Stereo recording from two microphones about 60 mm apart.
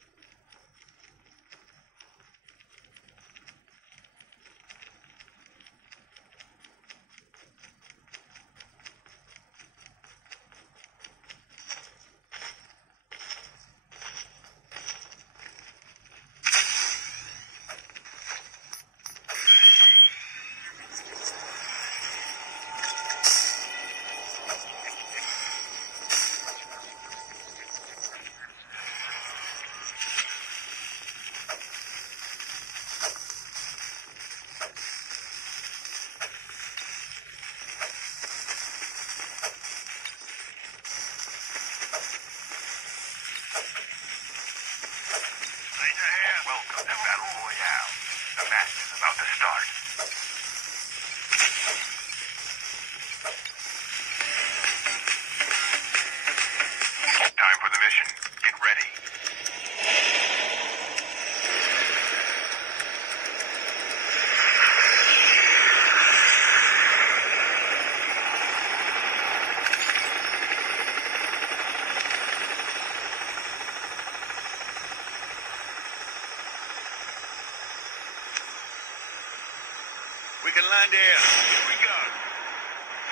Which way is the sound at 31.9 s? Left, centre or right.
Right.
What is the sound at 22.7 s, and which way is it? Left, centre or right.
Music, right.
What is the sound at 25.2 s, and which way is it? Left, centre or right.
Music, right.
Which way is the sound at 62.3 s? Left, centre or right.
Left.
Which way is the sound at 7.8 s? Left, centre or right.
Centre.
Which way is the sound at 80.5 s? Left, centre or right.
Left.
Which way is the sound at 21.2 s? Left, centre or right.
Right.